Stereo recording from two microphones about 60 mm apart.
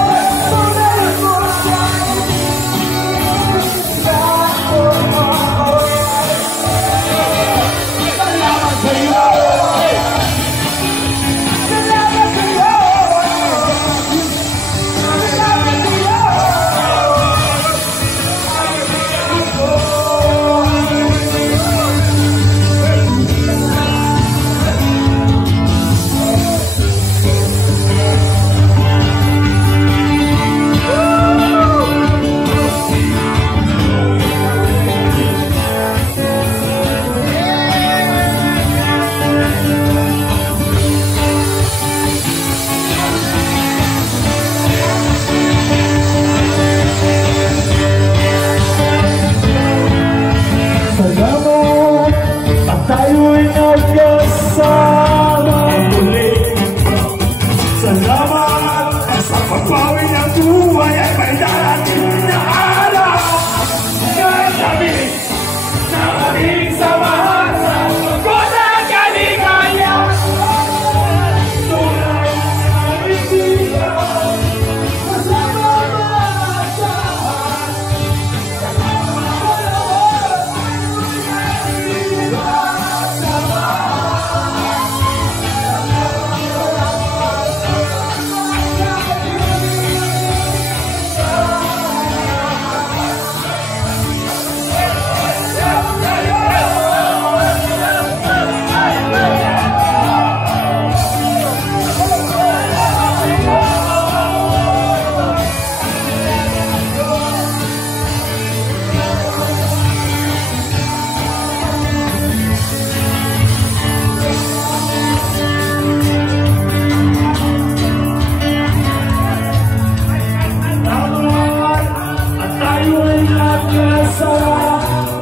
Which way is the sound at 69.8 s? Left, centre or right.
Right.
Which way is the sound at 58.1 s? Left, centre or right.
Left.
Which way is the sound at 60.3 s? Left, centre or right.
Left.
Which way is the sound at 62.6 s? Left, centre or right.
Left.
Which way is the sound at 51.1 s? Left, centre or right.
Centre.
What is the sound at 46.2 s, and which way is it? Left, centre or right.
Music, centre.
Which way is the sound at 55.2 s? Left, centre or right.
Left.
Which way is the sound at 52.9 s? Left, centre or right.
Centre.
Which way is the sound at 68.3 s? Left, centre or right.
Centre.